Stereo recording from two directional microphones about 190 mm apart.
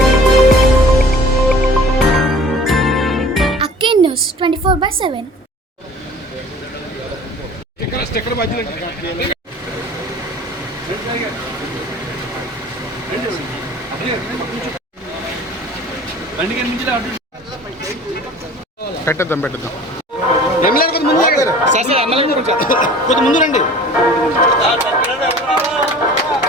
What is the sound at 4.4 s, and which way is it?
A woman's voice, 25° right (ahead or behind).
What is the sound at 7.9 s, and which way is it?
Speech, 55° left (ahead or behind).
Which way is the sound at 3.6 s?
25° right (ahead or behind).